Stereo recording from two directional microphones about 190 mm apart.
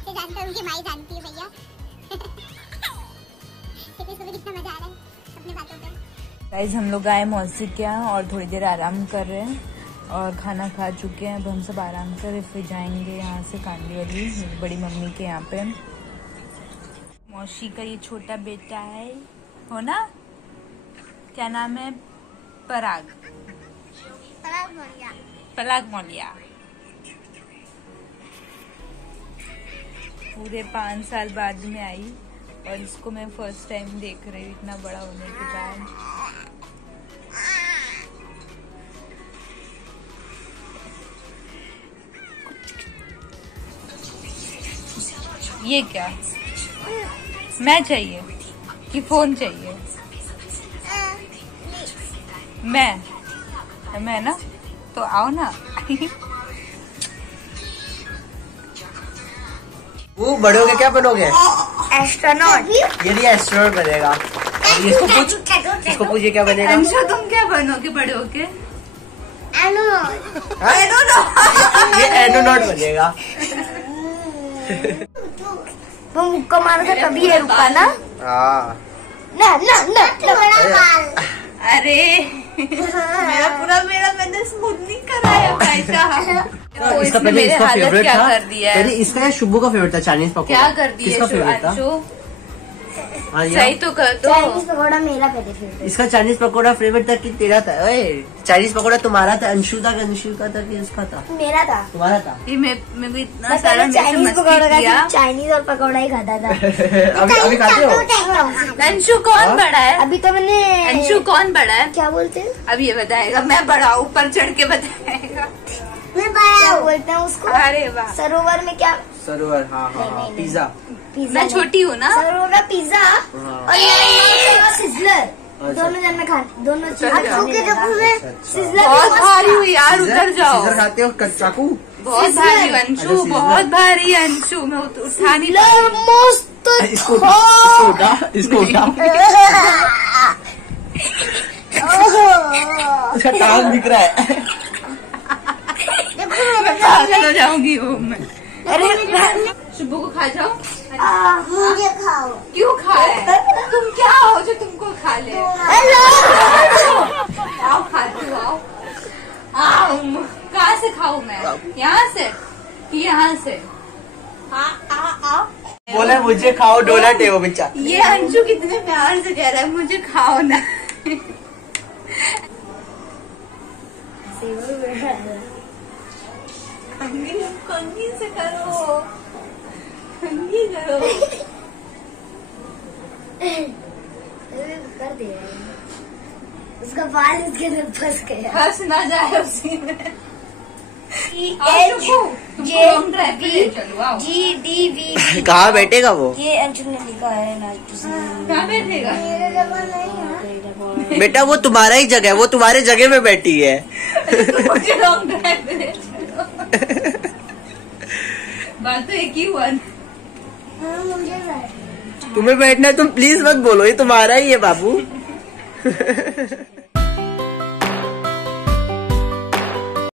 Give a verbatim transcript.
बच्चे जानते हैं, उनकी माई जानती है भैया। इसको भी कितना मजा आ रहा है अपनी बातों पे। गाइस हम लोग आए मस्जिद के यहाँ और थोड़ी देर आराम कर रहे हैं और खाना खा चुके हैं। अब हम सब आराम कर फिर जाएंगे यहाँ से कांडी वाली बड़ी मम्मी के यहाँ पे। मौसी का ये छोटा बेटा है हो ना, क्या नाम है? पराग पराग मौलिया पराग मौलिया। पूरे पाँच साल बाद में आई और इसको मैं फर्स्ट टाइम देख रही हूँ इतना बड़ा होने के बाद। ये क्या मैं चाहिए कि फोन चाहिए? मैं मैं ना तो आओ ना। वो बड़े हो गए क्या बनोगे? एस्ट्रोनॉट। ये भी एस्ट्रोनॉट बनेगा। और इसको पूछ इसको पूछ ये क्या बनेगा? अंशु तुम क्या बनोगे बड़े होके? एनोनॉट। ये एनोनॉट बनेगा। वो मुक्का मार के तभी है रुका ना। हाँ ना ना ना ना। अरे मेरा पूरा मेरा मैंने स्मूथनिंग कराया पैसा। तो इसका पहले इसका फेवरेट था। पहले इसका शुभू का फेवरेट था चाइनीज पकौड़ा। क्या कर दिया? किसका फेवरेट था? सही तो कर दो। चाइनीज पकौड़ा मेरा पहले फेवरेट। इसका चाइनीज पकौड़ा फेवरेट था कि तेरा था? ओए चाइनीज पकौड़ा तुम्हारा था, अंशु था, अंशु का था कि इसका था? मेरा था। तुम्हारा था? ये मैं मेरे को इतना सारा चाइनीज पकौड़ा किया। चाइनीज और पकौड़ा ही खाता था। अभी अभी खाते हो? अंशु कौन बड़ा है? अभी तो मैंने अंशु कौन बड़ा है? क्या बोलते हैं? अब ये बताएगा। मैं बड़ा ऊपर चढ़ के बताएगा। क्या बोलते हैं उसको? अरे वाह सरोवर में क्या? सरोवर हाँ हाँ हाँ पिज्जा। मैं छोटी हूँ ना। सरोवर पिज्जा और सिजलर दोनों जन में खाते दोनों चीज। सिजलर बहुत भारी हुई यार, उधर जाओ। सिजलर खाते हो? चाकू बहुत भारी अंशु, बहुत भारी अंशु, मैं उठा नहीं मस्त। इसको उठा इसको उठा। इसका टांग दिख रहा है। पागल हो जाऊंगी वो मैं। अरे शुभू को खा जाओ। मुझे खाओ। क्यों खाए? तुम क्या हो जो तुमको खा ले? आओ खाते हो आओ। आओ कहाँ से खाऊं मैं? यहाँ से कि यहाँ से? बोला मुझे खाओ, डोनट है वो बच्चा। ये अंशु कितने प्यार से कह रहा है मुझे खाओ ना। कंगी कंगी से करो, कंगी करो। कर दे उसका बाल इसके अंदर फंस गया। फंस ना जाए उसी में। जी डी वी कहाँ बैठेगा वो? ये अंशु ने लिखा है ना। कहाँ बैठेगा बेटा? वो तुम्हारा ही जगह है, वो तुम्हारे जगह में बैठी है। बात तो एक ही हुआ। तुम्हें बैठना है, तुम प्लीज मत बोलो, ये तुम्हारा ही है बाबू।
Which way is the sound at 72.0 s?
Centre (ahead or behind).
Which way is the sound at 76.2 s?
10° left (ahead or behind).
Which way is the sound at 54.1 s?
5° right (ahead or behind).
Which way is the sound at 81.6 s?
50° right (ahead or behind).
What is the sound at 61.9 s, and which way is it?
A woman's voice, 5° left (ahead or behind).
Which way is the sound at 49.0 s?
Centre (ahead or behind).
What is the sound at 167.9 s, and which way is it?
A woman's voice, 20° right (ahead or behind).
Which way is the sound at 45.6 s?
Centre (ahead or behind).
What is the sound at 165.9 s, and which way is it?
Speech, centre (ahead or behind).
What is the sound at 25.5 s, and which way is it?
A woman's voice, 5° left (ahead or behind).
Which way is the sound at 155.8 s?
Centre (ahead or behind).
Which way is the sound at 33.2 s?
Centre (ahead or behind).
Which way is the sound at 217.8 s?
Centre (ahead or behind).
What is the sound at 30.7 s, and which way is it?
A woman's voice, 10° right (ahead or behind).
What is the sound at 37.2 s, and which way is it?
Music, 25° right (ahead or behind).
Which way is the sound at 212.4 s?
10° left (ahead or behind).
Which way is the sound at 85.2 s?
Centre (ahead or behind).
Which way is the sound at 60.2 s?
15° right (ahead or behind).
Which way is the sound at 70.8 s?
15° right (ahead or behind).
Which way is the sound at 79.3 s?
20° left (ahead or behind).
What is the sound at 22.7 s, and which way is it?
Speech, centre (ahead or behind).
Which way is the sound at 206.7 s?
Centre (ahead or behind).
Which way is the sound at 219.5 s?
Centre (ahead or behind).